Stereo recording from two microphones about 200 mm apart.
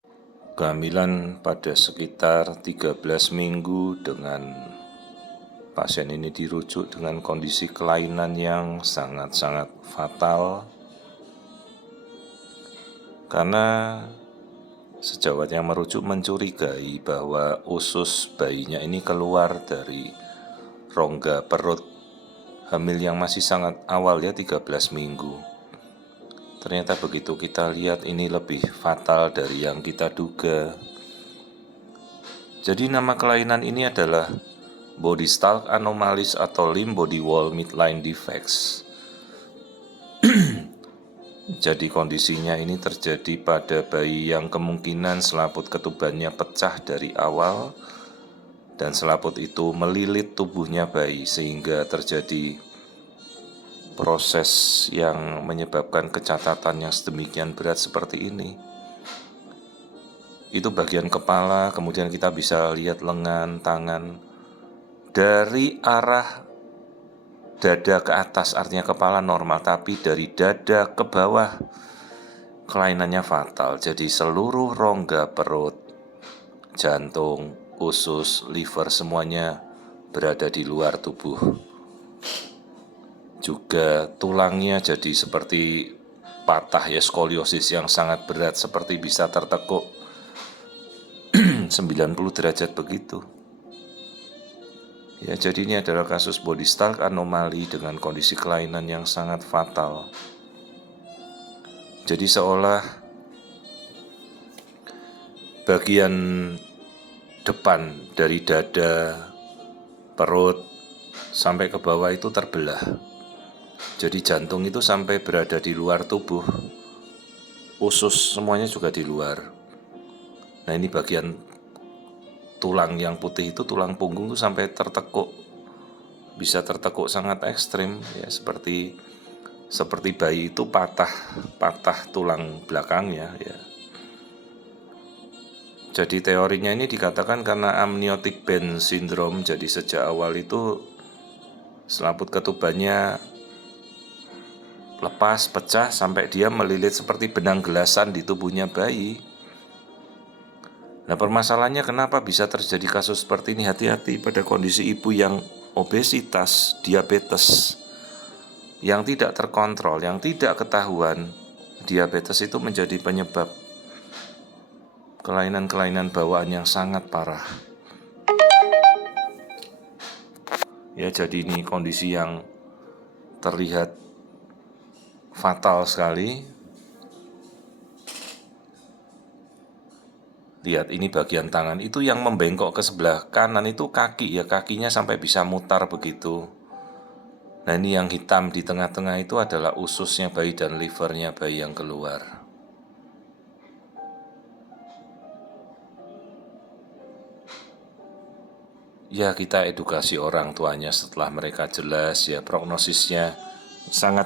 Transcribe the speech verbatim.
kehamilan pada sekitar tiga belas minggu dengan pasien ini dirujuk dengan kondisi kelainan yang sangat-sangat fatal karena sejawat yang merujuk mencurigai bahwa usus bayinya ini keluar dari rongga perut hamil yang masih sangat awal ya, tiga belas minggu. Ternyata begitu kita lihat ini lebih fatal dari yang kita duga. Jadi nama kelainan ini adalah body stalk anomalies atau limb body wall midline defects. Jadi kondisinya ini terjadi pada bayi yang kemungkinan selaput ketubannya pecah dari awal dan selaput itu melilit tubuhnya bayi sehingga terjadi proses yang menyebabkan kecacatan yang sedemikian berat seperti ini. Itu bagian kepala, kemudian kita bisa lihat lengan, tangan. Dari arah dada ke atas artinya kepala normal, tapi dari dada ke bawah kelainannya fatal. Jadi seluruh rongga perut, jantung, usus, liver semuanya berada di luar tubuh. Juga tulangnya jadi seperti patah ya, skoliosis yang sangat berat, seperti bisa tertekuk sembilan puluh derajat begitu. Ya, jadi ini adalah kasus body stalk anomali dengan kondisi kelainan yang sangat fatal. Jadi seolah bagian depan dari dada, perut sampai ke bawah itu terbelah. Jadi jantung itu sampai berada di luar tubuh, usus semuanya juga di luar. Nah ini bagian tulang yang putih itu, tulang punggung itu sampai tertekuk, bisa tertekuk sangat ekstrim ya, seperti seperti bayi itu patah patah tulang belakangnya ya. Jadi teorinya ini dikatakan karena amniotic band syndrome. Jadi sejak awal itu selaput ketubannya lepas, pecah, sampai dia melilit seperti benang gelasan di tubuhnya bayi. Nah permasalahannya kenapa bisa terjadi kasus seperti ini? Hati-hati pada kondisi ibu yang obesitas, diabetes, yang tidak terkontrol, yang tidak ketahuan. Diabetes itu menjadi penyebab kelainan-kelainan bawaan yang sangat parah. Ya, jadi ini kondisi yang terlihat fatal sekali. Lihat ini bagian tangan itu yang membengkok ke sebelah kanan itu kaki ya, kakinya sampai bisa mutar begitu. Nah ini yang hitam di tengah-tengah itu adalah ususnya bayi dan livernya bayi yang keluar. Ya kita edukasi orang tuanya setelah mereka jelas ya prognosisnya sangat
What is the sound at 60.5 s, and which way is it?
Speech, 20° right (ahead or behind).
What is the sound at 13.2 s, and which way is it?
Speech, 25° right (ahead or behind).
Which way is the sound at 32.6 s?
25° right (ahead or behind).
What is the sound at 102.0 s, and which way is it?
Speech, 20° right (ahead or behind).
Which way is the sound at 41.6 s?
25° right (ahead or behind).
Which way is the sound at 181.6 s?
20° right (ahead or behind).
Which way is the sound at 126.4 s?
25° right (ahead or behind).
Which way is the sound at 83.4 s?
25° right (ahead or behind).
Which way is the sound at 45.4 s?
20° right (ahead or behind).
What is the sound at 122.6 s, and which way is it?
Speech, 20° right (ahead or behind).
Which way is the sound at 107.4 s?
20° right (ahead or behind).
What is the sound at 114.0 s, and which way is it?
Speech, 20° right (ahead or behind).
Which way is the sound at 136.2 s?
20° right (ahead or behind).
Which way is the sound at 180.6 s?
20° right (ahead or behind).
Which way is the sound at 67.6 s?
20° right (ahead or behind).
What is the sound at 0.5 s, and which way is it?
Speech, 25° right (ahead or behind).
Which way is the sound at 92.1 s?
25° right (ahead or behind).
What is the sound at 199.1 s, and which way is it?
Speech, 25° right (ahead or behind).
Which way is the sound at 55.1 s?
15° right (ahead or behind).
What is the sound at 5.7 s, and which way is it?
Speech, 20° right (ahead or behind).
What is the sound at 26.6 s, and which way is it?
Speech, 20° right (ahead or behind).